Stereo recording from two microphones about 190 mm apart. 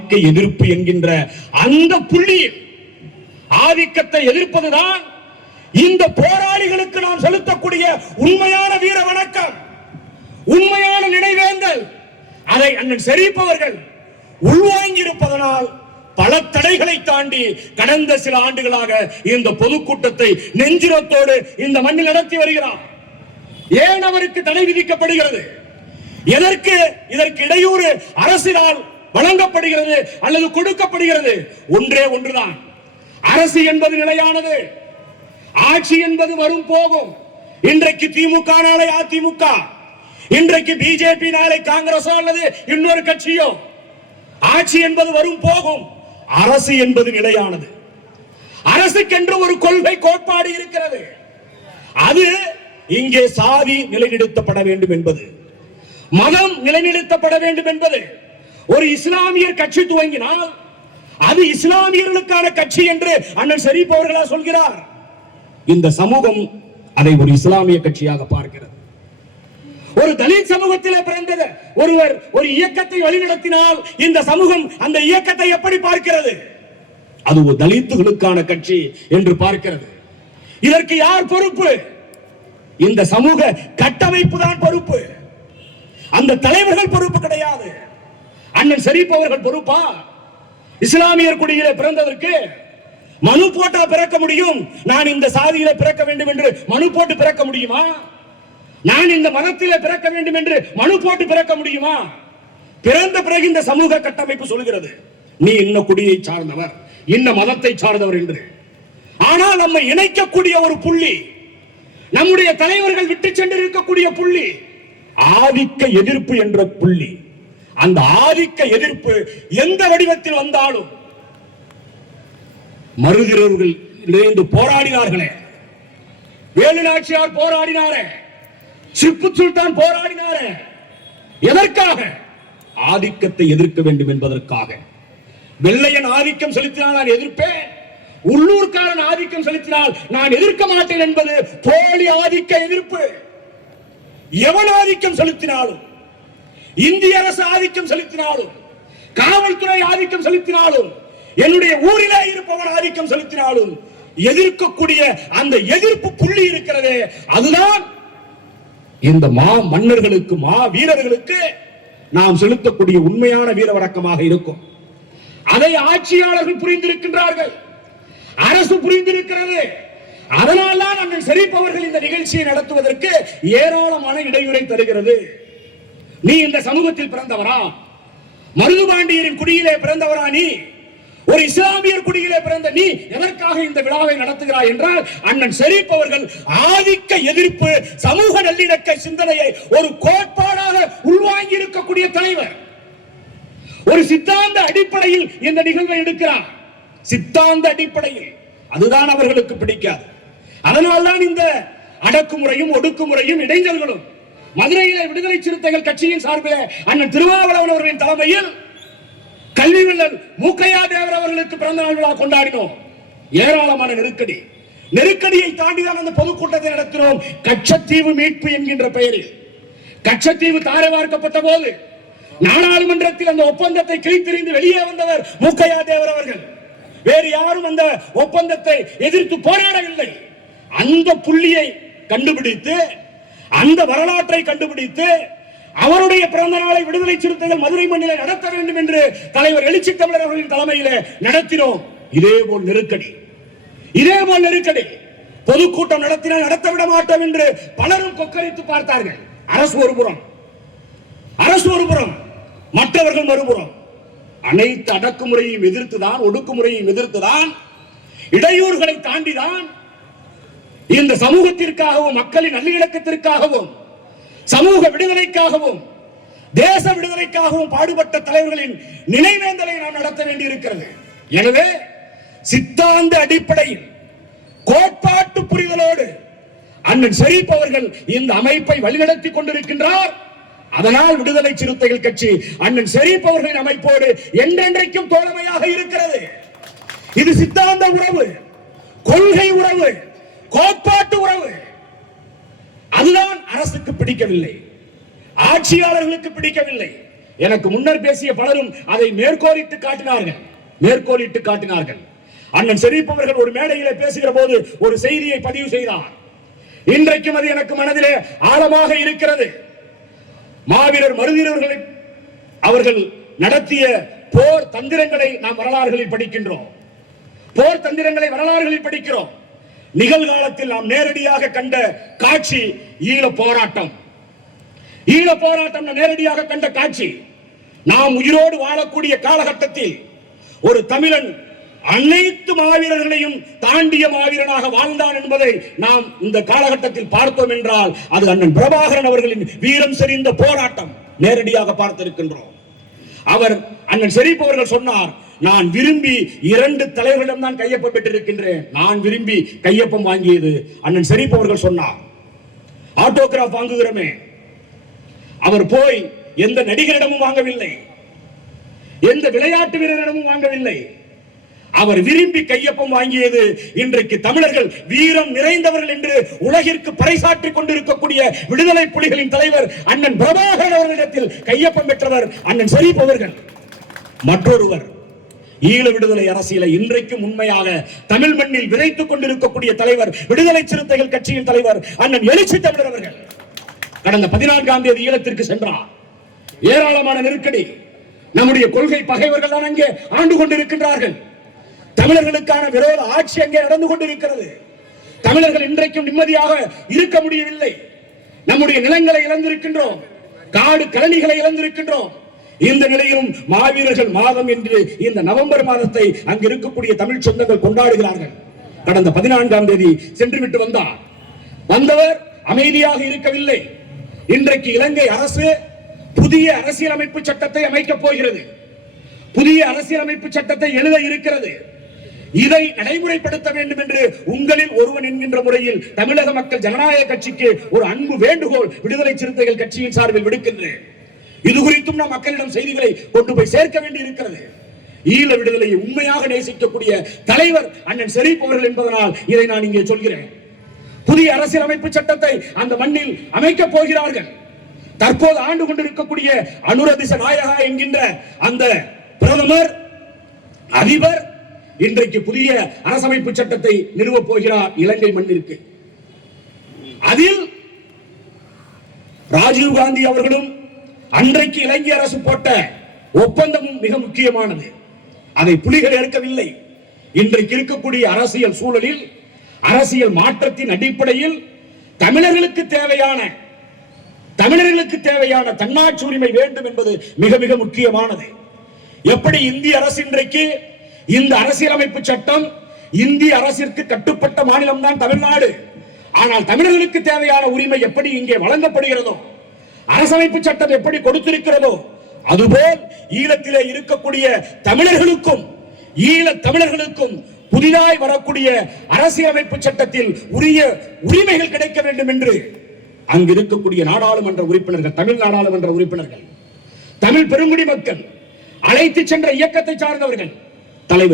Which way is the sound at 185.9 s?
60° right (ahead or behind).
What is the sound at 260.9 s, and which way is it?
A man's voice, 60° right (ahead or behind).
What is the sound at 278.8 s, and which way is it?
A man's voice, 65° right (ahead or behind).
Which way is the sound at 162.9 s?
65° right (ahead or behind).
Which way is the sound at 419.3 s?
65° right (ahead or behind).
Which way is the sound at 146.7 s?
60° right (ahead or behind).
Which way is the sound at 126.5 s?
65° right (ahead or behind).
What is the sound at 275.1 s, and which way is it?
A man's voice, 65° right (ahead or behind).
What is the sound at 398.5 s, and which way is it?
A man's voice, 60° right (ahead or behind).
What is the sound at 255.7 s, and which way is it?
A man's voice, 55° right (ahead or behind).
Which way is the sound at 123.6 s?
65° right (ahead or behind).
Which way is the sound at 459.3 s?
65° right (ahead or behind).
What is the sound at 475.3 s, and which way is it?
A man's voice, 60° right (ahead or behind).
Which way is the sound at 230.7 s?
50° right (ahead or behind).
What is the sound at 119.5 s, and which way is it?
A man's voice, 65° right (ahead or behind).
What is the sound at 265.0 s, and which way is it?
A man's voice, 60° right (ahead or behind).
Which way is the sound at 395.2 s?
65° right (ahead or behind).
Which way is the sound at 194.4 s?
60° right (ahead or behind).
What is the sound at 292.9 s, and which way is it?
A man's voice, 60° right (ahead or behind).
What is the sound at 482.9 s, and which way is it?
A man's voice, 65° right (ahead or behind).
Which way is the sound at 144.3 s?
60° right (ahead or behind).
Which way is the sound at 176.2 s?
65° right (ahead or behind).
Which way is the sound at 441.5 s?
65° right (ahead or behind).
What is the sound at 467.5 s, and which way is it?
A man's voice, 60° right (ahead or behind).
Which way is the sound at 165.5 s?
60° right (ahead or behind).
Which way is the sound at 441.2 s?
65° right (ahead or behind).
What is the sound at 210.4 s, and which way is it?
A man's voice, 60° right (ahead or behind).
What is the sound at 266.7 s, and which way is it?
A man's voice, 65° right (ahead or behind).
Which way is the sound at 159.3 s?
65° right (ahead or behind).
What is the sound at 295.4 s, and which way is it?
A man's voice, 60° right (ahead or behind).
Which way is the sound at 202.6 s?
65° right (ahead or behind).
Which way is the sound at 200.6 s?
60° right (ahead or behind).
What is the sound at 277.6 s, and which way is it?
A man's voice, 65° right (ahead or behind).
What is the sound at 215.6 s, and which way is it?
A man's voice, 65° right (ahead or behind).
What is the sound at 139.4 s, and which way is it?
A man's voice, 60° right (ahead or behind).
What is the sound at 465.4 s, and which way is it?
A man's voice, 65° right (ahead or behind).